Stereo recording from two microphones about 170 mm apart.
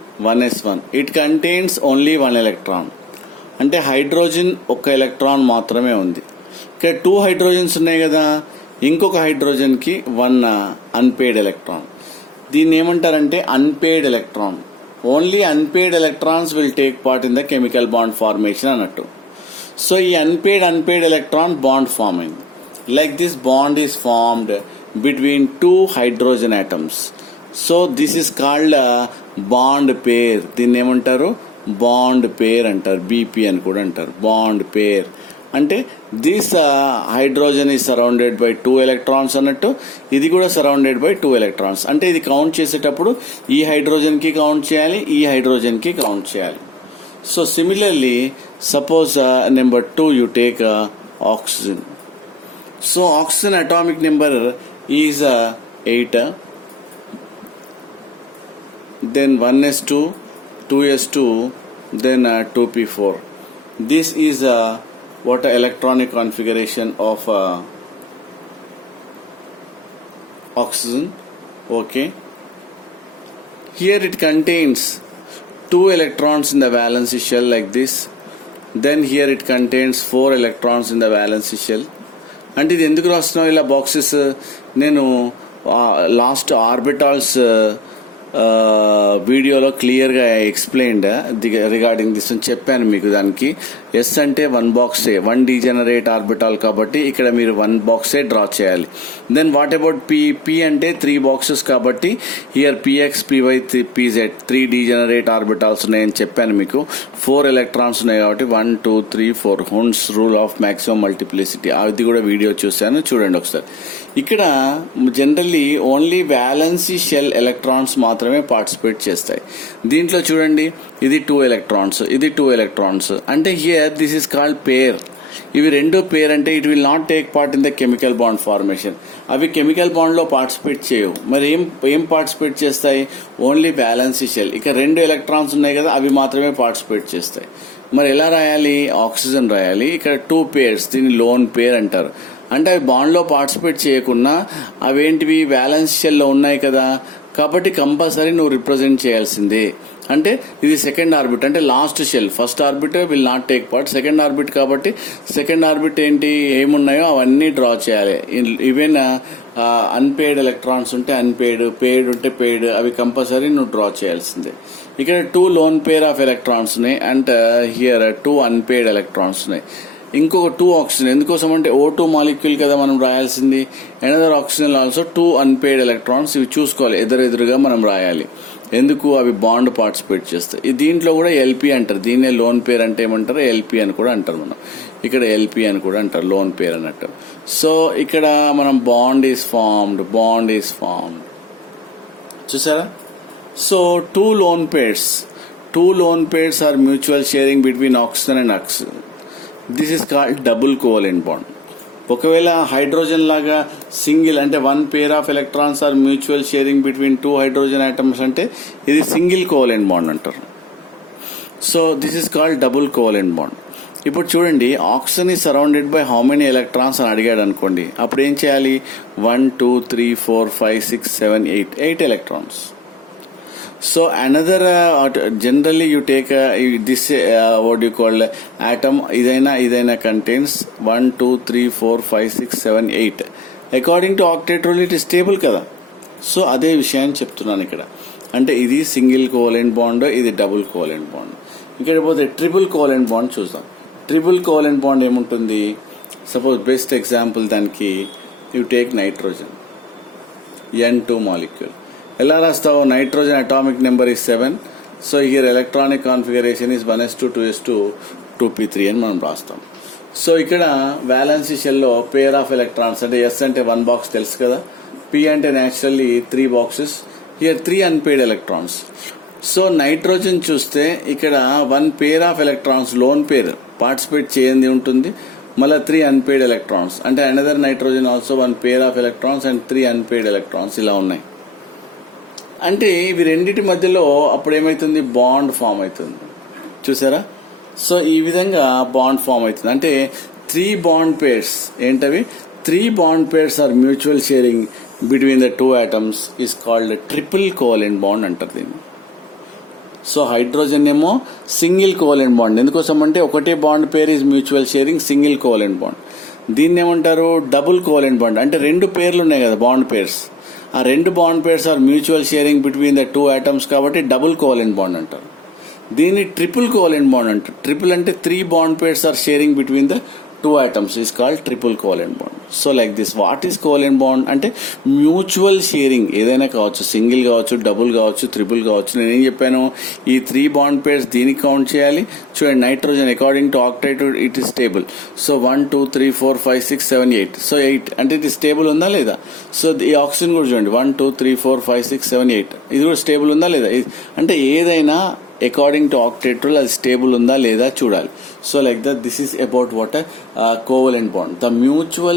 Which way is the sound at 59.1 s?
50° left (ahead or behind).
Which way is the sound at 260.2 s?
65° left (ahead or behind).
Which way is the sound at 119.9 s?
75° left (ahead or behind).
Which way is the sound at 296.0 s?
30° left (ahead or behind).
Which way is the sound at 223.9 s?
55° left (ahead or behind).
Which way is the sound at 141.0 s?
55° left (ahead or behind).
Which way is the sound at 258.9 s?
35° left (ahead or behind).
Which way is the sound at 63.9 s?
35° left (ahead or behind).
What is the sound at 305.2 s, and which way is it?
Speech, 40° left (ahead or behind).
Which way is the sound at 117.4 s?
50° left (ahead or behind).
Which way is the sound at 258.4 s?
50° left (ahead or behind).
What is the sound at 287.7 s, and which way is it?
Speech, 30° left (ahead or behind).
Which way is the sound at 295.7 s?
40° left (ahead or behind).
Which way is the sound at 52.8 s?
60° left (ahead or behind).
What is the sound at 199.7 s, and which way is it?
Speech, 60° left (ahead or behind).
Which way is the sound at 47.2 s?
35° left (ahead or behind).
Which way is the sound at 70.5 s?
40° left (ahead or behind).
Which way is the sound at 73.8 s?
60° left (ahead or behind).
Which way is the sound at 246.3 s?
70° left (ahead or behind).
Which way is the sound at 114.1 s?
45° left (ahead or behind).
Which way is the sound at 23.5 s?
30° left (ahead or behind).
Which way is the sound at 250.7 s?
65° left (ahead or behind).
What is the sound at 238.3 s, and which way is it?
Speech, 50° left (ahead or behind).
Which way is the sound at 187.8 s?
45° left (ahead or behind).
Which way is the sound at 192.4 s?
30° left (ahead or behind).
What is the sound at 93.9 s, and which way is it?
Speech, 70° left (ahead or behind).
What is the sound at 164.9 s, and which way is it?
Speech, 45° left (ahead or behind).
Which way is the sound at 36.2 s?
40° left (ahead or behind).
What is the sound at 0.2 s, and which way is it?
Speech, 50° left (ahead or behind).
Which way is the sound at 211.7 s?
55° left (ahead or behind).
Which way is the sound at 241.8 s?
35° left (ahead or behind).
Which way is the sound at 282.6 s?
50° left (ahead or behind).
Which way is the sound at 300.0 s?
35° left (ahead or behind).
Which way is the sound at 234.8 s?
50° left (ahead or behind).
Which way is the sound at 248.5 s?
65° left (ahead or behind).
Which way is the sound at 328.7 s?
55° left (ahead or behind).